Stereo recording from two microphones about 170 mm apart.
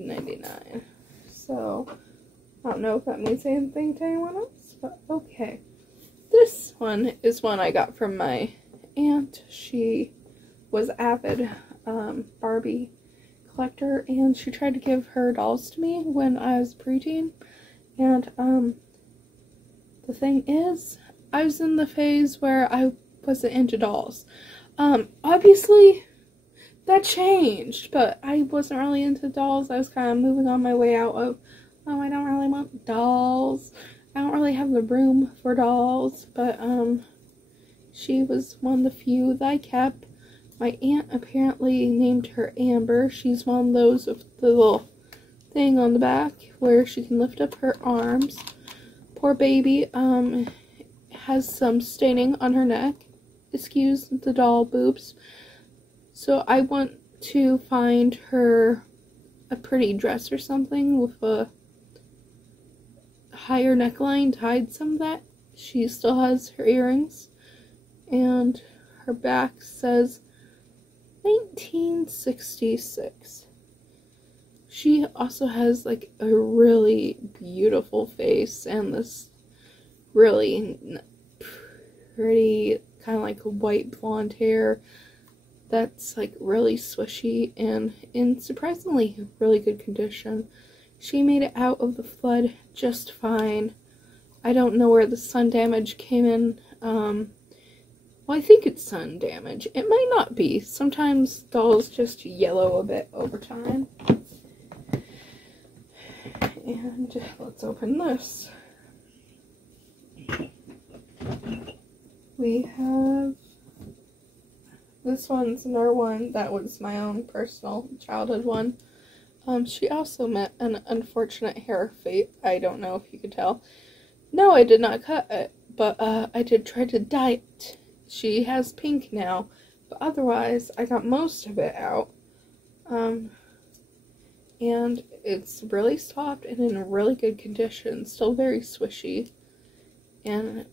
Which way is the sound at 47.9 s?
10° right (ahead or behind).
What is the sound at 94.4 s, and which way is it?
A woman's voice, centre (ahead or behind).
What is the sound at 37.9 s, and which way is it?
Speech, 5° right (ahead or behind).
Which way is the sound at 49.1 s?
Centre (ahead or behind).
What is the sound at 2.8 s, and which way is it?
Speech, 5° right (ahead or behind).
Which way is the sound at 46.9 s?
5° right (ahead or behind).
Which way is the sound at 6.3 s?
5° right (ahead or behind).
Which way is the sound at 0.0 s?
10° right (ahead or behind).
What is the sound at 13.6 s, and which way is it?
A woman's voice, 10° right (ahead or behind).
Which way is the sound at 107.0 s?
10° right (ahead or behind).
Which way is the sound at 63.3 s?
Centre (ahead or behind).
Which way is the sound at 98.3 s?
Centre (ahead or behind).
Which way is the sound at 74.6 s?
5° right (ahead or behind).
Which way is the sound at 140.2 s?
Centre (ahead or behind).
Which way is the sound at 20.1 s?
10° right (ahead or behind).